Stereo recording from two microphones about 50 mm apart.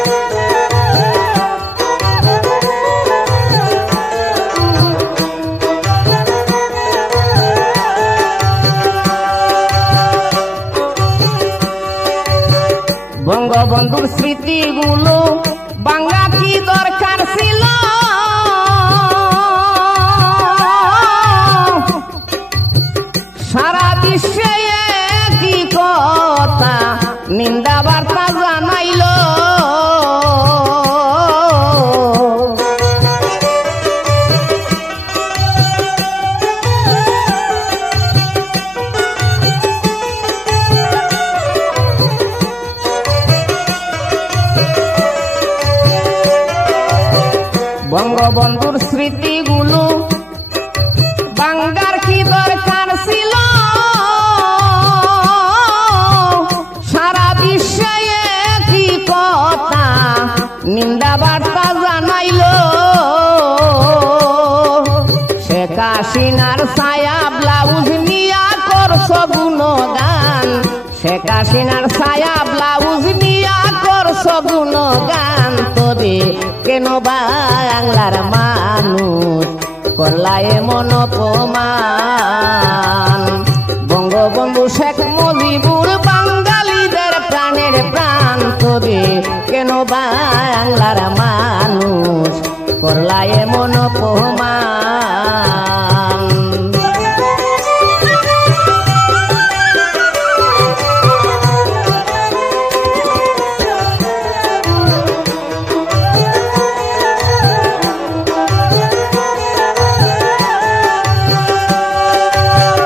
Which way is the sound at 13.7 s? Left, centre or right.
Right.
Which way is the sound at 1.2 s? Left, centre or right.
Centre.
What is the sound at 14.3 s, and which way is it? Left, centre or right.
Music, centre.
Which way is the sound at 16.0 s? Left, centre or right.
Centre.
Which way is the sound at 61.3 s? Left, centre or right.
Centre.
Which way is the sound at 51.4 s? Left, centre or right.
Centre.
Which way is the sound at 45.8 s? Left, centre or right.
Centre.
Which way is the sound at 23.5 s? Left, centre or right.
Centre.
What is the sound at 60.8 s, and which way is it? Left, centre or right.
Music, centre.